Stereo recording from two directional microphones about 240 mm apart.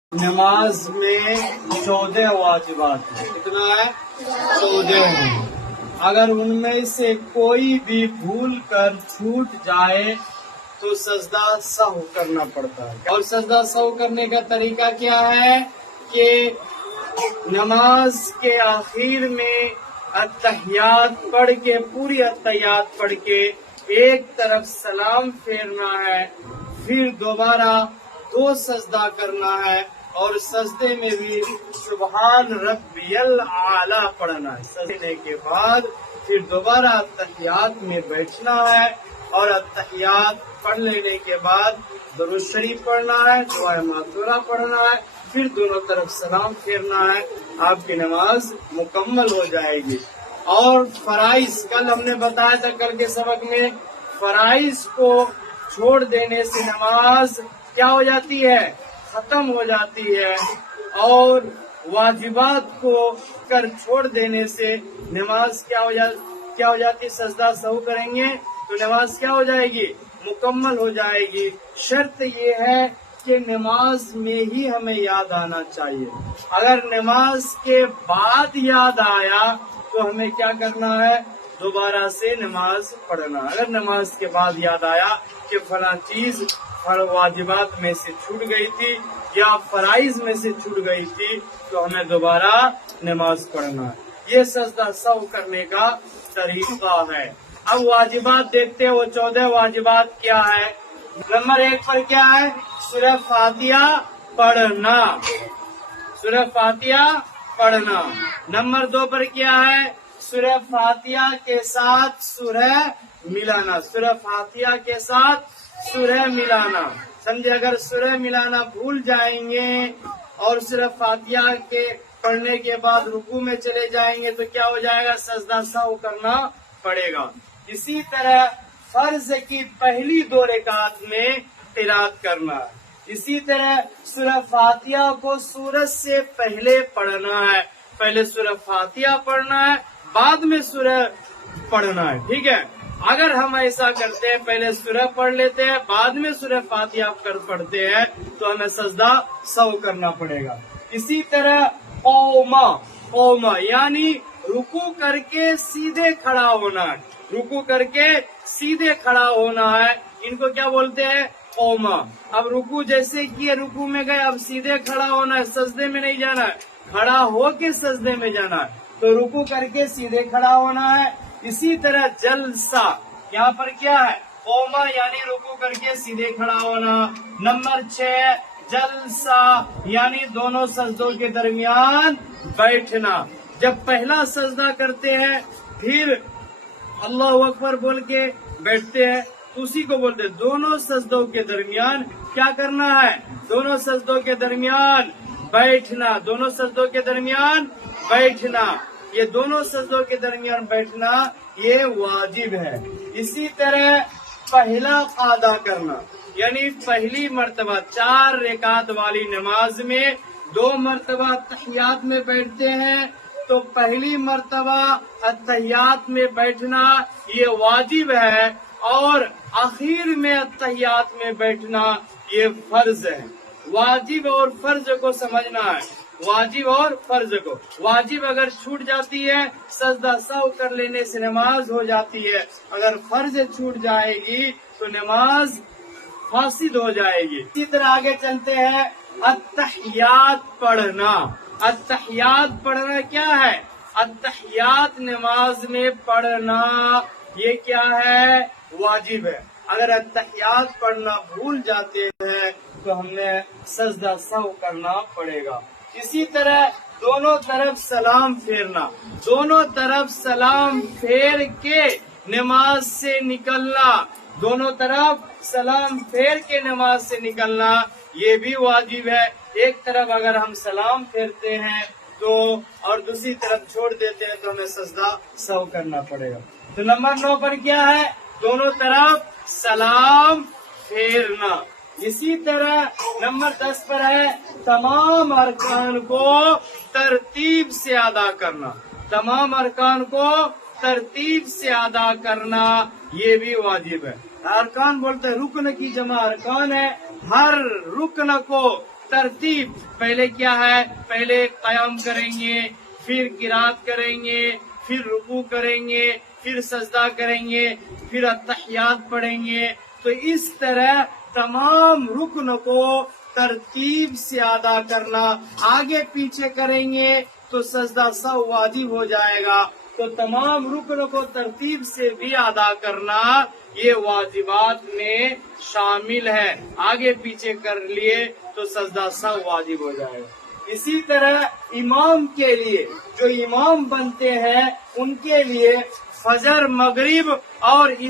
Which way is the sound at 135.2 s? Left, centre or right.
Centre.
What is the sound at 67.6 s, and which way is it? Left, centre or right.
Speech, centre.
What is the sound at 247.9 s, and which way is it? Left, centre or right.
A man's voice, centre.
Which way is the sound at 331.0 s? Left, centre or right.
Centre.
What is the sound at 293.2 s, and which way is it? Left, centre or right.
A man's voice, centre.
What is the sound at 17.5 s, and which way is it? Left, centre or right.
A man's voice, centre.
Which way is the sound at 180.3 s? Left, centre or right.
Centre.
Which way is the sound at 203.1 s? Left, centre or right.
Centre.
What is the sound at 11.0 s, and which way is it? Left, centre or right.
A man's voice, centre.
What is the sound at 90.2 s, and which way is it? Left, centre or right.
A man's voice, centre.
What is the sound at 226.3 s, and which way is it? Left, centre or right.
A man's voice, centre.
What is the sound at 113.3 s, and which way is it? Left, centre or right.
A man's voice, centre.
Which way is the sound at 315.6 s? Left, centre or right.
Centre.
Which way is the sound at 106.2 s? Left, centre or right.
Centre.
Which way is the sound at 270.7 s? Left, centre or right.
Centre.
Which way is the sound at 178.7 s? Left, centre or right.
Centre.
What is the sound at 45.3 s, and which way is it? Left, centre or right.
A man's voice, centre.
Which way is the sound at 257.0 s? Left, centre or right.
Centre.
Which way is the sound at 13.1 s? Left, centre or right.
Centre.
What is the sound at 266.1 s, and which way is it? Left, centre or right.
A man's voice, centre.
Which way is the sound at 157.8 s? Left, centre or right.
Centre.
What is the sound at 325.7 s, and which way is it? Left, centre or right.
A man's voice, centre.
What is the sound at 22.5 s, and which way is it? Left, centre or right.
A man's voice, centre.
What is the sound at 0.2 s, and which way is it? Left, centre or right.
A man's voice, centre.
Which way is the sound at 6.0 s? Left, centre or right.
Centre.